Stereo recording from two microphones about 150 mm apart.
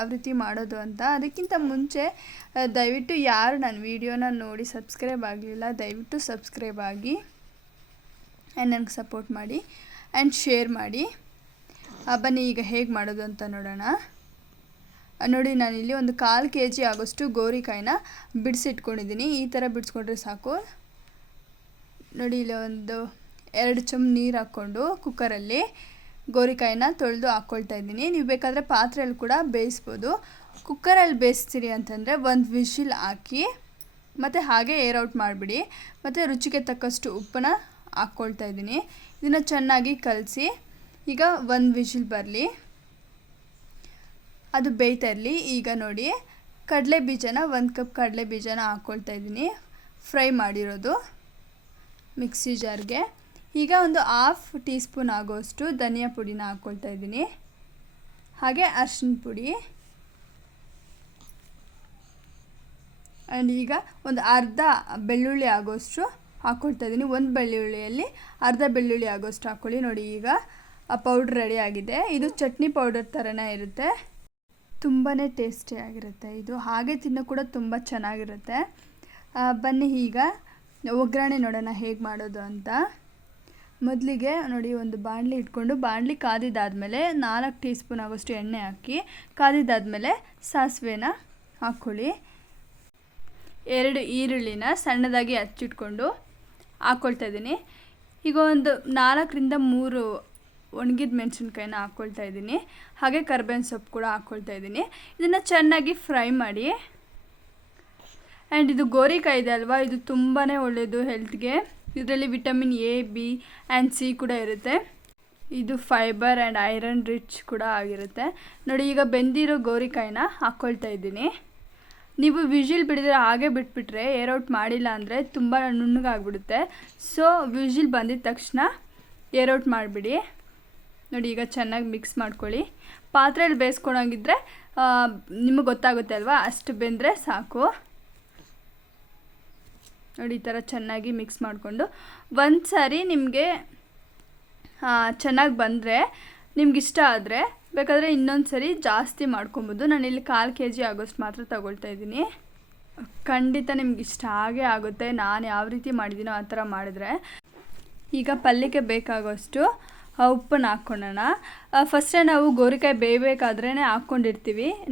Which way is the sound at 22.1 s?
25° right (ahead or behind).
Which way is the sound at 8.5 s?
20° right (ahead or behind).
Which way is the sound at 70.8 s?
25° right (ahead or behind).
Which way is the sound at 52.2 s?
25° right (ahead or behind).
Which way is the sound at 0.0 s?
20° right (ahead or behind).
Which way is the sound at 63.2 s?
25° right (ahead or behind).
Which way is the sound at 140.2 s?
10° right (ahead or behind).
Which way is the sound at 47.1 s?
30° right (ahead or behind).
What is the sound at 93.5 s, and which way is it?
Speech, 10° right (ahead or behind).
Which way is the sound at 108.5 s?
5° right (ahead or behind).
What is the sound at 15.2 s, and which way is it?
Speech, 20° right (ahead or behind).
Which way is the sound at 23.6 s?
20° right (ahead or behind).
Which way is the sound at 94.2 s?
Centre (ahead or behind).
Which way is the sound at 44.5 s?
30° right (ahead or behind).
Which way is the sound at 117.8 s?
10° right (ahead or behind).